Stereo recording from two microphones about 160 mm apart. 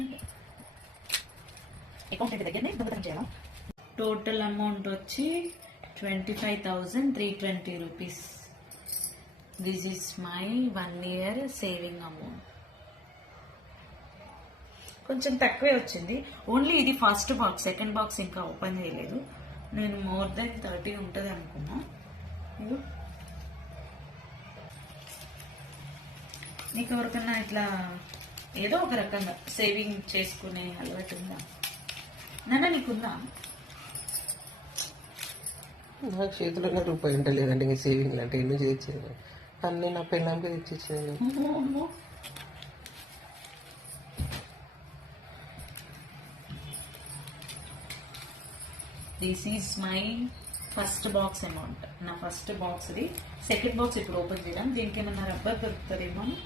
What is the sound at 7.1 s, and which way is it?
A woman's voice, 20° right (ahead or behind).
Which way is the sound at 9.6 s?
20° right (ahead or behind).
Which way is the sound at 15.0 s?
20° right (ahead or behind).